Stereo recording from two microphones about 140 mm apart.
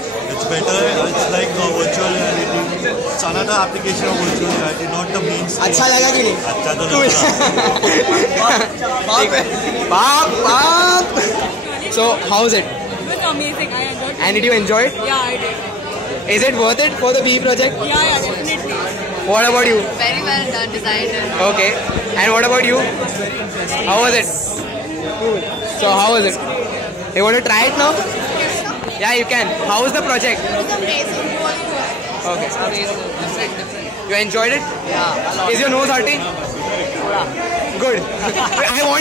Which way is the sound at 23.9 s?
10° left (ahead or behind).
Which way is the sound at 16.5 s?
35° left (ahead or behind).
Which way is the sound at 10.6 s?
20° left (ahead or behind).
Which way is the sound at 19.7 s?
Centre (ahead or behind).